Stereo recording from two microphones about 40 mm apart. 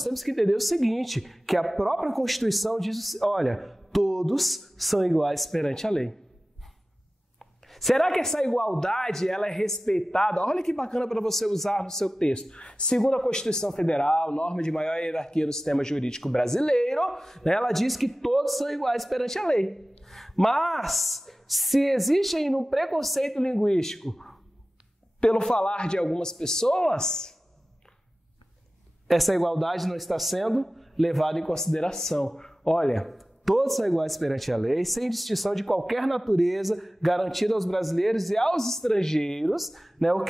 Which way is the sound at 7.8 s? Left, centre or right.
Centre.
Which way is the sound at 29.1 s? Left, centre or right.
Centre.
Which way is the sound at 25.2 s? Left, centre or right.
Left.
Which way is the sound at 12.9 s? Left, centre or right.
Centre.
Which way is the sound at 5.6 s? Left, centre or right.
Centre.